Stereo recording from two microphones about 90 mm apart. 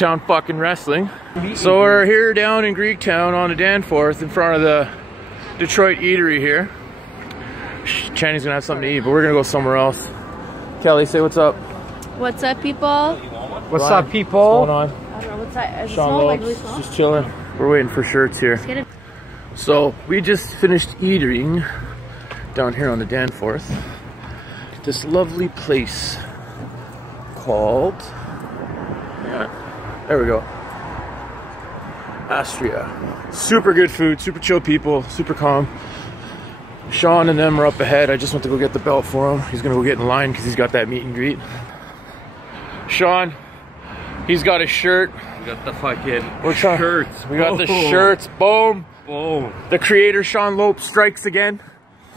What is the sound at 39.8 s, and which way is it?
Speech, 20° left (ahead or behind).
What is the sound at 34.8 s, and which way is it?
Speech, 30° left (ahead or behind).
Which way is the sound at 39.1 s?
5° left (ahead or behind).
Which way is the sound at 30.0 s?
10° left (ahead or behind).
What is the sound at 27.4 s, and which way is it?
Speech, 35° left (ahead or behind).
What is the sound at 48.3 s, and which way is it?
Speech, 55° left (ahead or behind).